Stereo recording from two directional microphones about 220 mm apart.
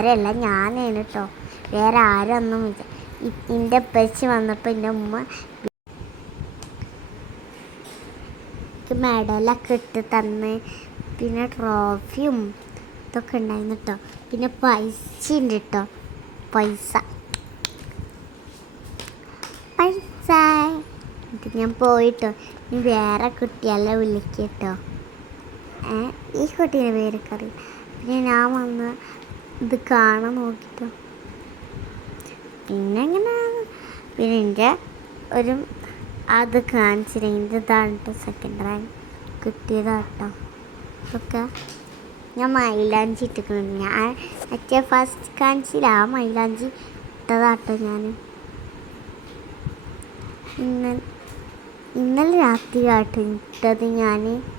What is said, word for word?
ആരല്ല ഞാനാണ് കേട്ടോ, വേറെ ആരൊന്നും. എൻ്റെ പച്ചി വന്നപ്പോൾ എൻ്റെ ഉമ്മ മെഡലൊക്കെ ഇട്ട് തന്ന്, പിന്നെ ട്രോഫിയും ഇതൊക്കെ ഉണ്ടായിരുന്നു കേട്ടോ. പിന്നെ പൈസ ഉണ്ട് കേട്ടോ, പൈസ പൈസ എന്നിട്ട് ഞാൻ പോയിട്ടോ. ഇനി വേറെ കുട്ടിയെല്ലാം വിളിക്കട്ടോ. ഈ കുട്ടീൻ്റെ പേരൊക്കെ അറിയാം. പിന്നെ ഞാൻ വന്ന് ഇത് കാണാൻ നോക്കിട്ടോ. പിന്നെ ഇങ്ങനെ പിന്നെ എൻ്റെ ഒരു അത് കാണിച്ചിരുന്നത് ഇതാണ് കേട്ടോ, സെക്കൻഡ് റാങ്ക് കിട്ടിയതാട്ടോ. ഒക്കെ ഞാൻ മൈലാഞ്ചി ഇട്ടിട്ടുണ്ട്. ഞാൻ മറ്റേ ഫസ്റ്റ് കാണിച്ചില്ല, ആ മൈലാഞ്ചി ഇട്ടതാട്ടോ ഞാൻ. ഇന്ന് ഇന്നലെ രാത്രി ആട്ടോ ഇട്ടത് ഞാൻ.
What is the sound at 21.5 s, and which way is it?
A woman's voice, 10° right (ahead or behind).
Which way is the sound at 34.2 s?
25° right (ahead or behind).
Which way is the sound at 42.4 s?
15° right (ahead or behind).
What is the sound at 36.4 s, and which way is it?
A child's voice, 25° right (ahead or behind).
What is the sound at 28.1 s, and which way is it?
Speech, 15° right (ahead or behind).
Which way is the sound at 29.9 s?
15° right (ahead or behind).